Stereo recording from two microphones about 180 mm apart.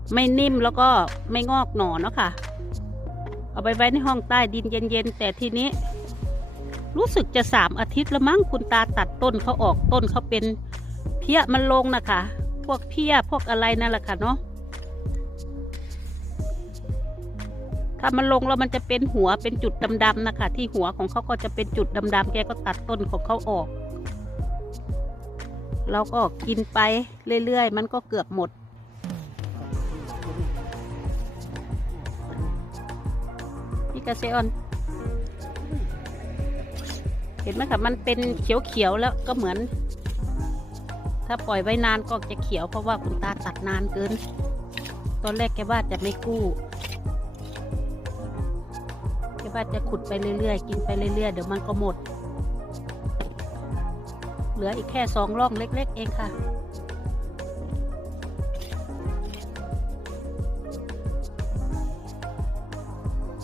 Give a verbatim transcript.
ไม่นิ่มแล้วก็ไม่งอกหน่อเนาะค่ะเอาไปไว้ในห้องใต้ดินเย็นๆแต่ทีนี้รู้สึกจะสามอาทิตย์แล้วมั้งคุณตาตัดต้นเขาออกต้นเขาเป็นเพี้ยมันลงนะคะพวกเพี้ยพวกอะไรนั่นแหละค่ะเนาะถ้ามันลงแล้วมันจะเป็นหัวเป็นจุดดำๆนะคะที่หัวของเขาก็จะเป็นจุดดำๆแกก็ตัดต้นของเขาออกเราก็กินไปเรื่อยๆมันก็เกือบหมดนี่กาเซออนเห็นไหมคะมันเป็นเขียวๆแล้วก็เหมือนถ้าปล่อยไว้นานก็จะเขียวเพราะว่าคุณตาตัดนานเกินตอนแรกแกว่าจะไม่กู้แกว่าจะขุดไปเรื่อยๆกินไปเรื่อยๆเดี๋ยวมันก็หมดเหลืออีกแค่สองร่องเล็กๆเองค่ะ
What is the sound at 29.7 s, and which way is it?
Music, centre (ahead or behind).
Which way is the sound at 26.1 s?
10° left (ahead or behind).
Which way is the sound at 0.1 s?
10° left (ahead or behind).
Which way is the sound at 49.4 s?
5° left (ahead or behind).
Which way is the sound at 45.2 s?
10° left (ahead or behind).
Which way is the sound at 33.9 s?
10° left (ahead or behind).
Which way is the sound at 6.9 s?
5° left (ahead or behind).